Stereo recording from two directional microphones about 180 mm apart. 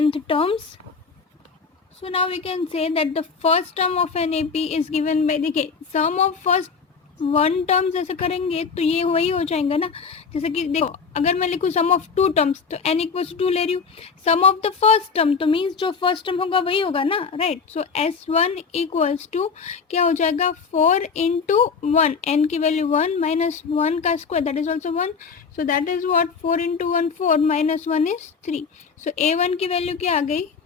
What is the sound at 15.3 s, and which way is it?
Speech, 30° left (ahead or behind).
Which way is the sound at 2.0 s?
30° left (ahead or behind).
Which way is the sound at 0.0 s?
30° left (ahead or behind).